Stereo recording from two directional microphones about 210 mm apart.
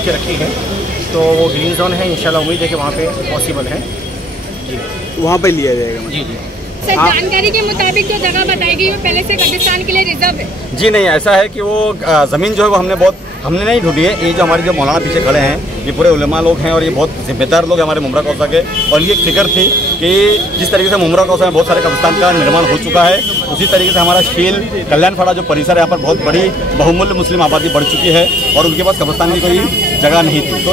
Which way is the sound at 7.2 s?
40° right (ahead or behind).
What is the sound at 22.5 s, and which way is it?
A man's voice, centre (ahead or behind).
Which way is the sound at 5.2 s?
15° left (ahead or behind).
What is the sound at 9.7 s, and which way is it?
Speech, 40° right (ahead or behind).